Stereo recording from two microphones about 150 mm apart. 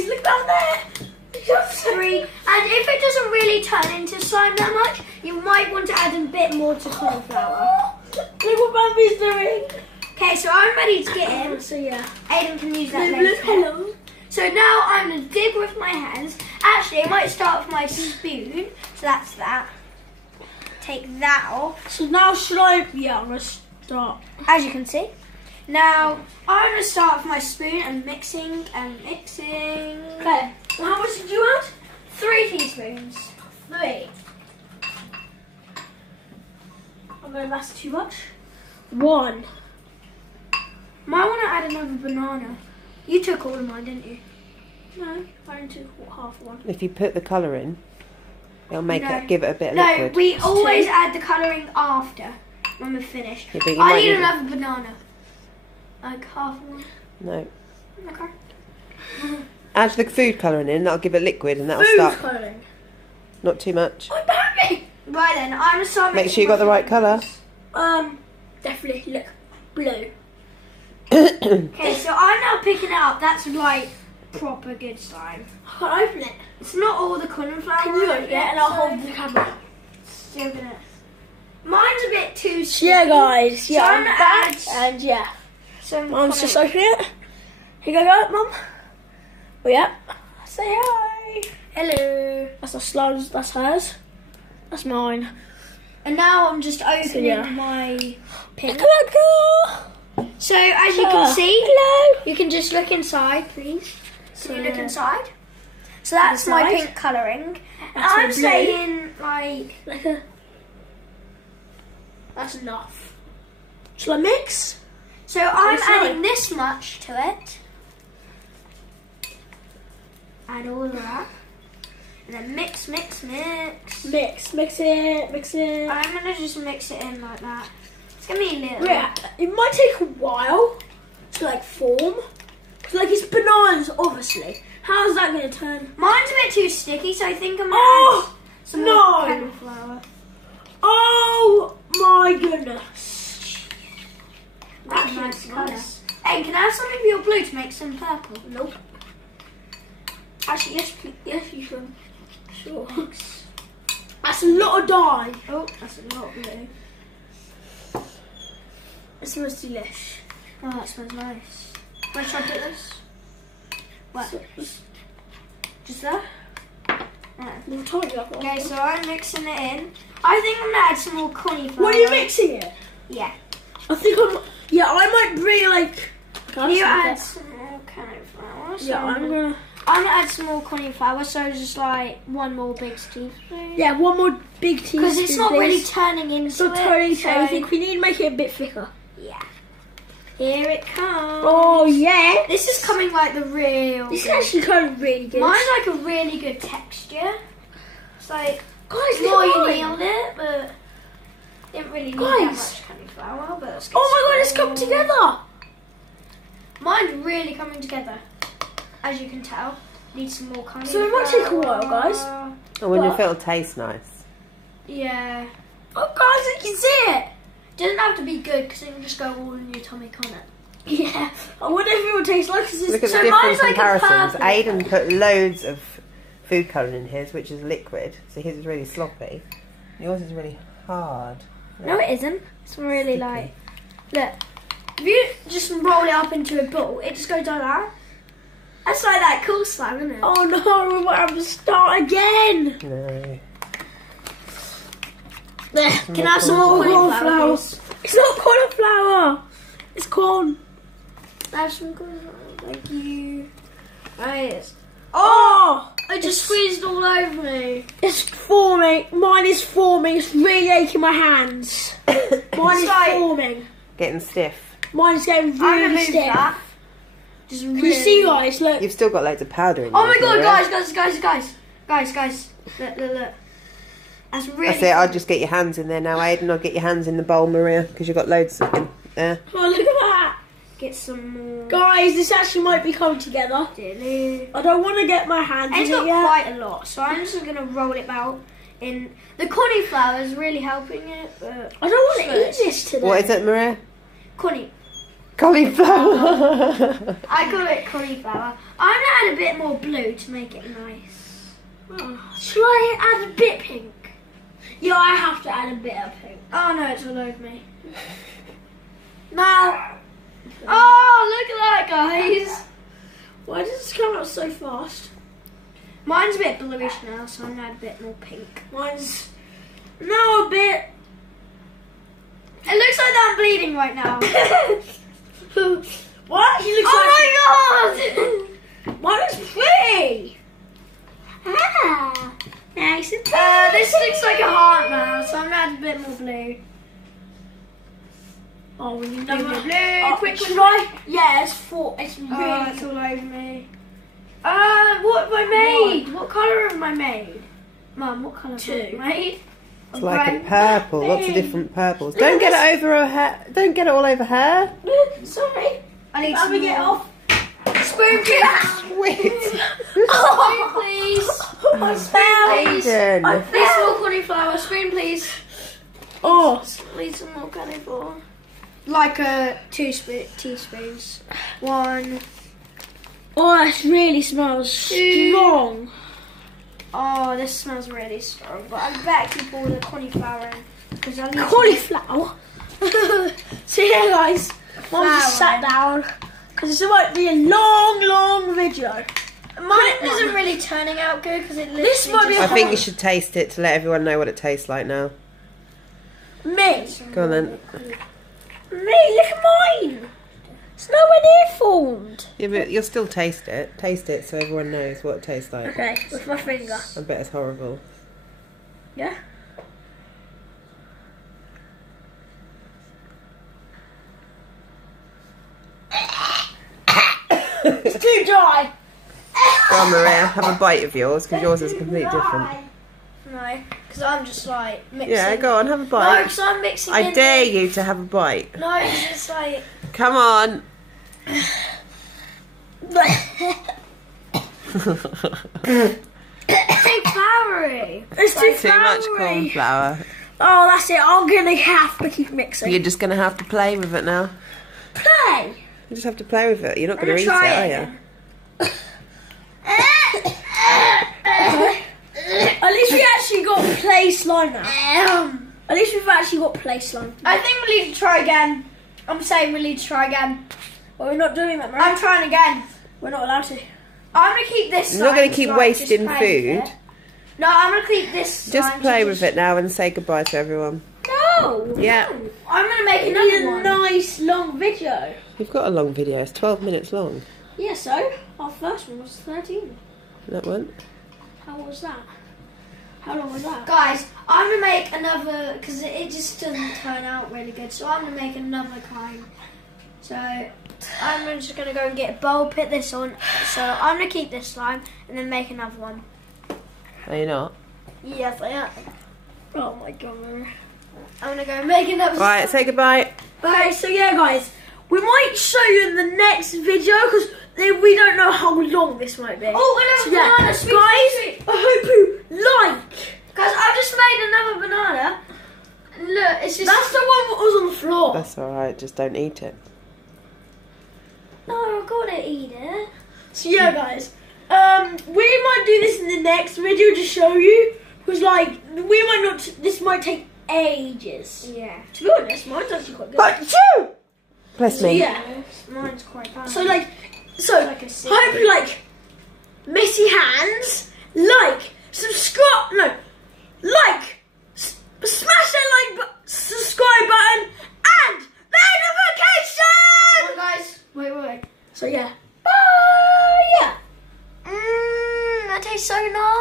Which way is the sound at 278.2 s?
20° right (ahead or behind).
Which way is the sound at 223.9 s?
10° right (ahead or behind).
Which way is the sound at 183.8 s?
60° left (ahead or behind).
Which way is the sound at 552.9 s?
20° left (ahead or behind).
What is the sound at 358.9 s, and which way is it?
A woman's voice, 5° left (ahead or behind).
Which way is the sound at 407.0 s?
40° right (ahead or behind).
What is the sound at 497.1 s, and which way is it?
A woman's voice, 5° right (ahead or behind).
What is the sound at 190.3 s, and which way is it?
Speech, 30° left (ahead or behind).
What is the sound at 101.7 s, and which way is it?
A woman's voice, centre (ahead or behind).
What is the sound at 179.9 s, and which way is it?
A child's voice, 35° left (ahead or behind).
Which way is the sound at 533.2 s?
15° right (ahead or behind).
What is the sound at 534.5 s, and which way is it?
A woman's voice, centre (ahead or behind).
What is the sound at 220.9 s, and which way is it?
Speech, 10° left (ahead or behind).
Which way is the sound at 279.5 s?
40° left (ahead or behind).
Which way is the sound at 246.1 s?
5° right (ahead or behind).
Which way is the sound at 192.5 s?
30° left (ahead or behind).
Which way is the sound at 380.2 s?
10° right (ahead or behind).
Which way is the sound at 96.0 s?
55° right (ahead or behind).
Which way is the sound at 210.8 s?
20° left (ahead or behind).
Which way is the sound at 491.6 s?
5° left (ahead or behind).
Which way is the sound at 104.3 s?
Centre (ahead or behind).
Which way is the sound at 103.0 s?
45° left (ahead or behind).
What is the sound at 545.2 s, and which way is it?
Speech, 15° left (ahead or behind).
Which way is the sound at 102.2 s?
30° left (ahead or behind).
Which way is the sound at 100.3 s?
60° left (ahead or behind).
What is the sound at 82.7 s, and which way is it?
A woman's voice, 25° right (ahead or behind).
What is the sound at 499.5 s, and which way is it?
A woman's voice, 50° left (ahead or behind).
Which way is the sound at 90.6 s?
20° left (ahead or behind).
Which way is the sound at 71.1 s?
Centre (ahead or behind).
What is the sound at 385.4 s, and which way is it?
A woman's voice, 20° left (ahead or behind).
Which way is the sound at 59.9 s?
Centre (ahead or behind).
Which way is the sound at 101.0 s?
20° right (ahead or behind).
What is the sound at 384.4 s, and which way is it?
A child's voice, centre (ahead or behind).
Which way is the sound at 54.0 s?
Centre (ahead or behind).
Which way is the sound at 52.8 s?
Centre (ahead or behind).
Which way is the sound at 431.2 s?
90° left.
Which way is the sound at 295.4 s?
Centre (ahead or behind).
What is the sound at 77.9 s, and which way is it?
A woman's voice, 10° left (ahead or behind).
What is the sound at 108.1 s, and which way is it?
A woman's voice, 15° left (ahead or behind).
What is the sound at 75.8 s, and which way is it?
A woman's voice, 20° left (ahead or behind).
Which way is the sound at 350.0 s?
10° left (ahead or behind).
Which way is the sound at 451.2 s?
20° right (ahead or behind).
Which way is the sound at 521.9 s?
Centre (ahead or behind).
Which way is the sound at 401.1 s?
35° left (ahead or behind).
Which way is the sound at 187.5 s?
40° left (ahead or behind).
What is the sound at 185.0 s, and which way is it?
Speech, 30° left (ahead or behind).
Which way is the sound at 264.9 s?
30° left (ahead or behind).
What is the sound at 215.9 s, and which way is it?
A child's voice, 25° left (ahead or behind).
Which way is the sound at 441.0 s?
65° left (ahead or behind).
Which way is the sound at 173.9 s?
20° left (ahead or behind).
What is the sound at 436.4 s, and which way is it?
Cough, 55° left (ahead or behind).